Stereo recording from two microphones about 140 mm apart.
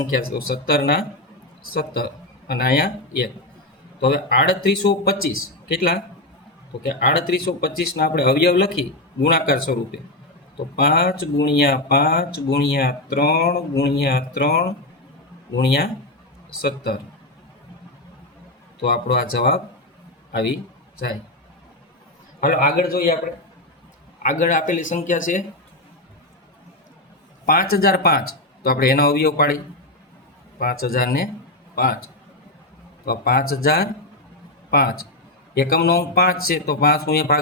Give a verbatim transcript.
સંખ્યા છે સત્તરના સત્તર અને અહીંયા એક. તો હવે આડત્રીસો પચીસ કેટલા? તો કે આડત્રીસો પચીસના આપણે અવયવ લખી ગુણાકાર સ્વરૂપે. તો પાંચ ગુણ્યા પાંચ ગુણ્યા ત્રણ ગુણ્યા ત્રણ ગુણ્યા સત્તર. તો આપણો આ જવાબ આવી જાય. હાલો આગળ જોઈએ આપણે. આગળ આપેલી સંખ્યા છે પાંચ હજાર પાંચ. તો આપણે એનો અવયવ પાડી પાંચ હજાર ને પાંચ. તો પાંચ હજાર પાંચ એકમનો અંક પાંચ છે તો પાંચ હું એ ભાગ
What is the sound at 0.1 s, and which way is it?
Speech, 90° left.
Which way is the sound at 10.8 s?
90° left.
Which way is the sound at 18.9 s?
90° left.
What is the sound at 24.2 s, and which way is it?
Speech, 75° left (ahead or behind).